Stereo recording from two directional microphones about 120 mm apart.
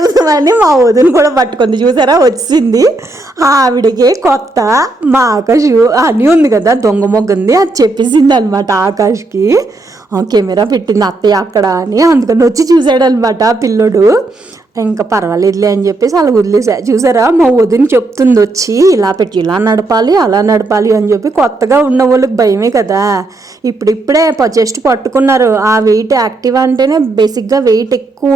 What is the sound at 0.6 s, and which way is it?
A woman's voice, 25° right (ahead or behind).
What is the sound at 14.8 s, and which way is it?
A woman's voice, 25° right (ahead or behind).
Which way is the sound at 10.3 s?
35° right (ahead or behind).